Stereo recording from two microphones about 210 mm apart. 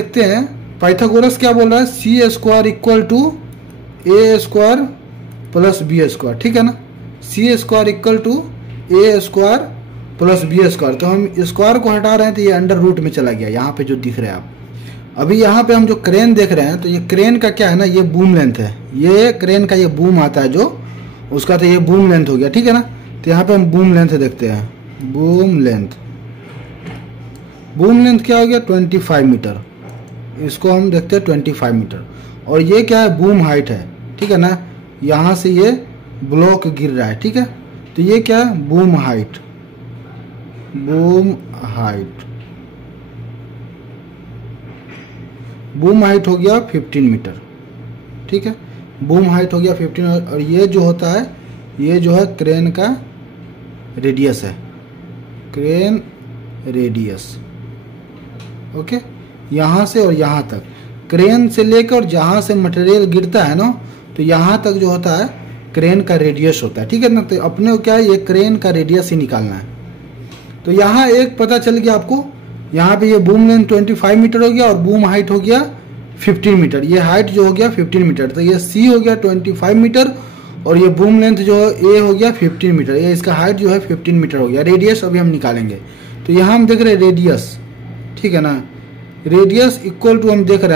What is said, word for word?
देखते हैं पाइथागोरस क्या बोल रहा है, सी square equal to A square plus B square, ठीक है ना। सी square equal to A square plus B square, तो हम स्क्वायर को हटा रहे हैं तो ये अंडर रूट में चला गया, यहाँ पे जो दिख रहे हैं आप। अभी यहाँ पे हम जो क्रेन देख रहे हैं तो ये क्रेन का क्या है ना, ये बूम लेंथ है, ये क्रेन का ये बूम आता है जो उसका, तो ये बूम लेंथ हो गया, ठीक है ना। तो यहाँ पे हम बूम लेंथ देखते हैं, बूम लेंथ बूम लेंथ क्या हो गया पच्चीस मीटर, इसको हम देखते हैं पच्चीस मीटर। और ये क्या है, बूम हाइट है, ठीक है ना, यहाँ से ये ब्लॉक गिर रहा है, ठीक है। तो ये क्या है, boom height, boom height boom height हो गया पंद्रह मीटर, ठीक है। बूम हाइट हो गया पंद्रह, और ये जो होता है ये जो है क्रेन का रेडियस है, क्रेन रेडियस, ओके। यहाँ से और यहाँ तक, क्रेन से लेकर और जहाँ से मटेरियल गिरता है ना, तो यहाँ तक जो होता है क्रेन का रेडियस होता है, ठीक है ना। तो अपने को क्या है, ये क्रेन का रेडियस ही निकालना है। तो यहाँ एक पता चल गया आपको, यहाँ पे ये बूम लेंथ पच्चीस मीटर हो गया और बूम हाइट हो गया पंद्रह मीटर, ये हाइट जो हो गया पंद्रह मीटर, तो ये सी हो गया पच्चीस मीटर और ये बूम लेंथ जो ए हो गया पंद्रह मीटर, ये इसका हाइट जो है पंद्रह मीटर हो गया। रेडियस अभी हम निकालेंगे, तो यहाँ हम देख रहे हैं रेडियस, ठीक है ना, रेडियस इक्वल टू हम देख रहे हैं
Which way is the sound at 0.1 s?
55° right (ahead or behind).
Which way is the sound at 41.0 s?
50° right (ahead or behind).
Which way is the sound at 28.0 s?
55° right (ahead or behind).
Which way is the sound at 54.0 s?
55° right (ahead or behind).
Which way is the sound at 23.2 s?
50° right (ahead or behind).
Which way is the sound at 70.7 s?
55° right (ahead or behind).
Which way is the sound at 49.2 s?
55° right (ahead or behind).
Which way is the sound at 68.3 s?
55° right (ahead or behind).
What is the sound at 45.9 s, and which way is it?
A man's voice, 55° right (ahead or behind).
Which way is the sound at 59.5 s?
55° right (ahead or behind).